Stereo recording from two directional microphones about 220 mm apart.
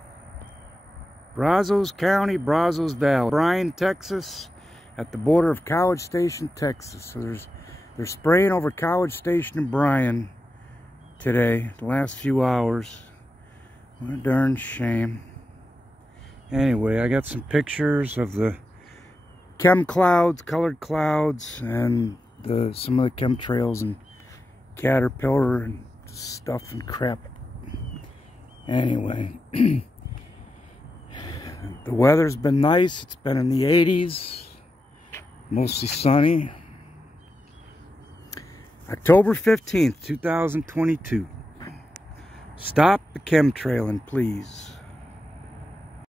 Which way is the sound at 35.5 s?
50° left (ahead or behind).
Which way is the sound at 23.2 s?
20° left (ahead or behind).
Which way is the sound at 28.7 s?
20° left (ahead or behind).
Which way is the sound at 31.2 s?
15° left (ahead or behind).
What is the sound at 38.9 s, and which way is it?
Speech, 10° left (ahead or behind).